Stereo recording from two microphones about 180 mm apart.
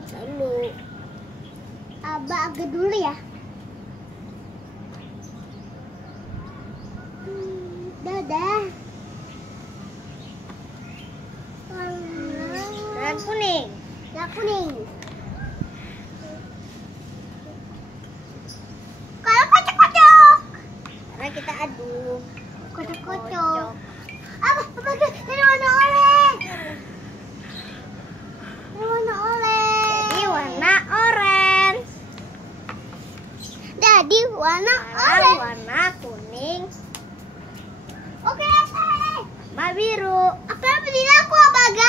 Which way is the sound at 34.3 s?
10° right (ahead or behind).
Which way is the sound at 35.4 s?
10° left (ahead or behind).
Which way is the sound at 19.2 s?
Centre (ahead or behind).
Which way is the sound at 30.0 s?
5° left (ahead or behind).